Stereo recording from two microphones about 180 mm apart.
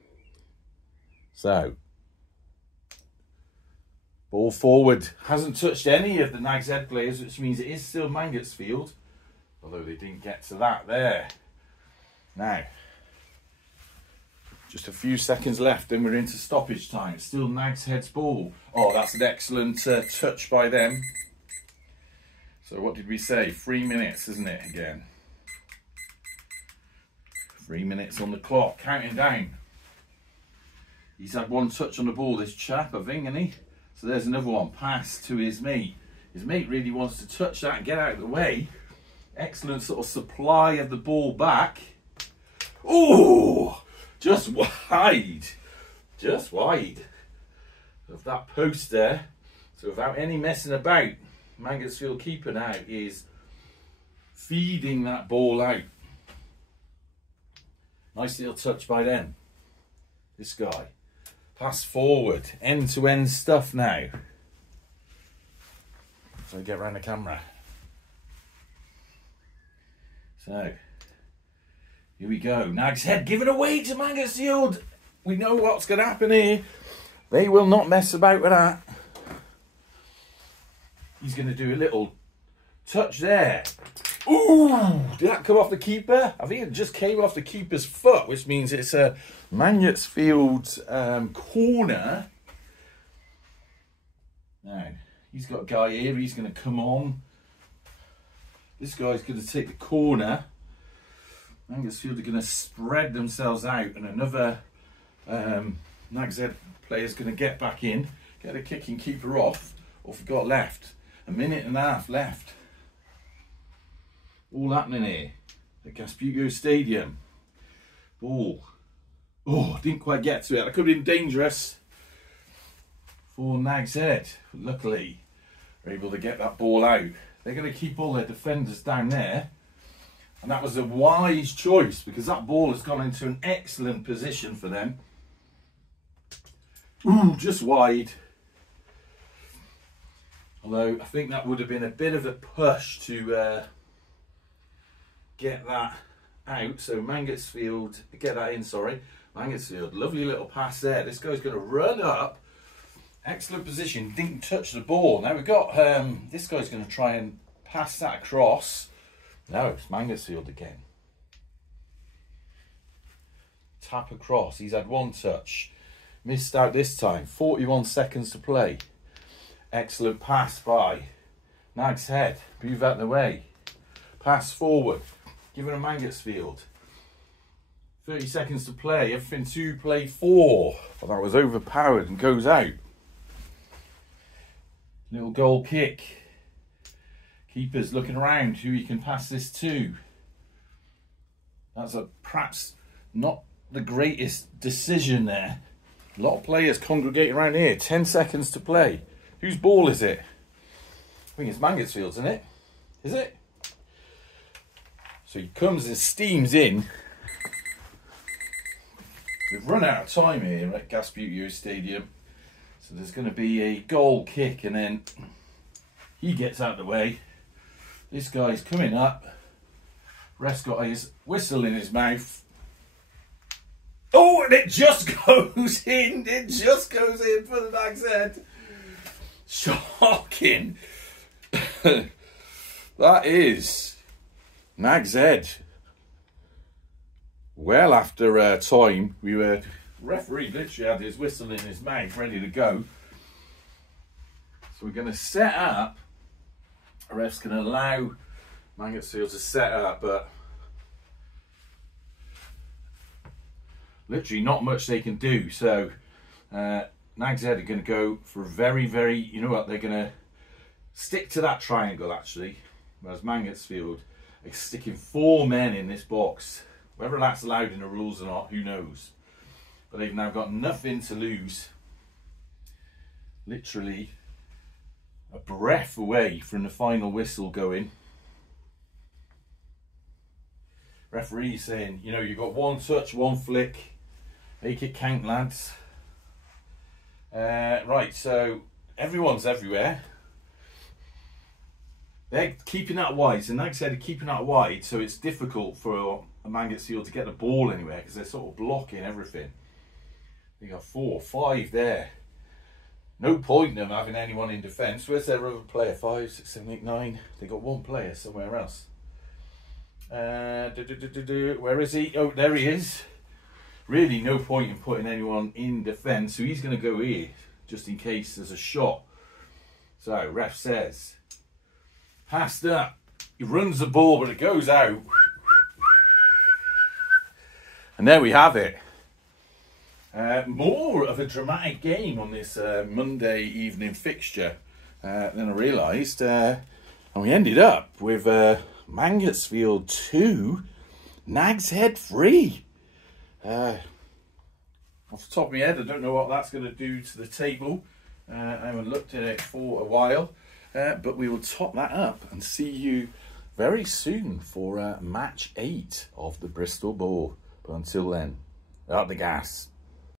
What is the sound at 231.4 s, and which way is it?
Throat clearing, 65° right (ahead or behind).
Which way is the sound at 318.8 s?
15° left (ahead or behind).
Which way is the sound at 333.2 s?
70° right (ahead or behind).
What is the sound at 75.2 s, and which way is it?
Speech, 70° right (ahead or behind).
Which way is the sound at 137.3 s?
15° right (ahead or behind).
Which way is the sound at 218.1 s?
45° right (ahead or behind).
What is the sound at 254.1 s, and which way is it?
Speech, 10° left (ahead or behind).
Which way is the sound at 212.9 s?
45° right (ahead or behind).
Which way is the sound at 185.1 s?
45° right (ahead or behind).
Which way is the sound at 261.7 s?
10° left (ahead or behind).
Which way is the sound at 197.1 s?
25° right (ahead or behind).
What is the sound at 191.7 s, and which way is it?
Speech, 40° right (ahead or behind).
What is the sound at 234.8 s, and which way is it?
Speech, 50° right (ahead or behind).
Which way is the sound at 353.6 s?
20° right (ahead or behind).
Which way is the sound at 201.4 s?
30° left (ahead or behind).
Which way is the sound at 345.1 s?
70° right (ahead or behind).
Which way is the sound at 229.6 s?
75° right (ahead or behind).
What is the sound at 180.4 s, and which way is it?
Speech, 45° left (ahead or behind).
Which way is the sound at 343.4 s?
40° right (ahead or behind).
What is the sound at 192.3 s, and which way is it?
Speech, 55° right (ahead or behind).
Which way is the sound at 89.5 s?
25° left (ahead or behind).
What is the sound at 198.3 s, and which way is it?
Speech, 30° left (ahead or behind).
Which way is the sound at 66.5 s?
20° right (ahead or behind).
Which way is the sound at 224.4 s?
70° right (ahead or behind).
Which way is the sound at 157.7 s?
35° left (ahead or behind).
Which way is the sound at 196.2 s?
60° right (ahead or behind).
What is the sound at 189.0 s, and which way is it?
Speech, 35° right (ahead or behind).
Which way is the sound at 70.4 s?
55° right (ahead or behind).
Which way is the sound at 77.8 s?
20° left (ahead or behind).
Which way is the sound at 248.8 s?
20° left (ahead or behind).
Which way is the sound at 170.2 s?
20° left (ahead or behind).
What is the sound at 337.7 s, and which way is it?
Speech, 35° right (ahead or behind).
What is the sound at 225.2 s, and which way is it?
Speech, 65° right (ahead or behind).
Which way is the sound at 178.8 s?
15° left (ahead or behind).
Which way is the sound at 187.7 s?
50° right (ahead or behind).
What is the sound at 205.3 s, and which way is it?
Speech, 30° left (ahead or behind).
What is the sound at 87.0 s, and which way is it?
Speech, 25° left (ahead or behind).